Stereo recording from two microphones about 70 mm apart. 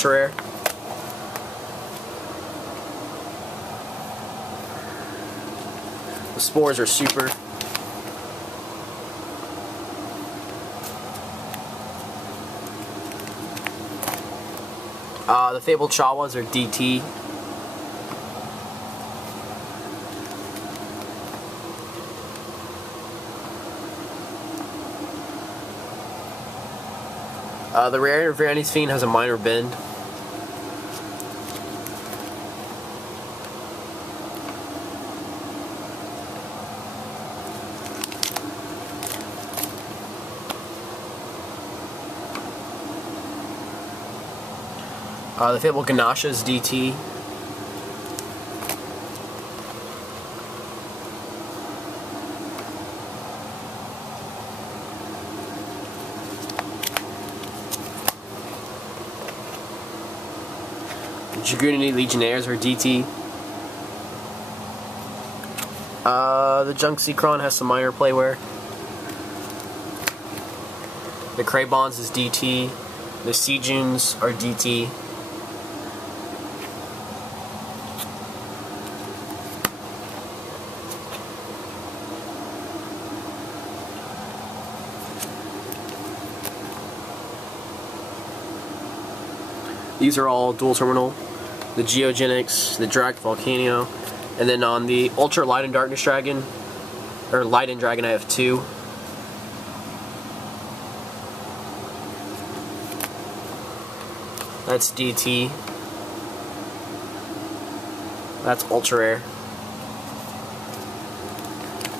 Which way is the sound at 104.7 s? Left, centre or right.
Centre.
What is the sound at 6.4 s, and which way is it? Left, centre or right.
Speech, centre.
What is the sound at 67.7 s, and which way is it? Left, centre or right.
Speech, centre.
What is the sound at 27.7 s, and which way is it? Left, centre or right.
Speech, centre.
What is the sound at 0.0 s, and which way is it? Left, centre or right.
Speech, centre.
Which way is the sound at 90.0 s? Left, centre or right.
Centre.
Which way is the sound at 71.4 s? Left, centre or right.
Centre.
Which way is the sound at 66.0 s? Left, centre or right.
Right.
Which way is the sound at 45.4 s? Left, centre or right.
Centre.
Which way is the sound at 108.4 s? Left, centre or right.
Centre.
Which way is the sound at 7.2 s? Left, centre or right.
Right.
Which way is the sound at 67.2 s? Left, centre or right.
Right.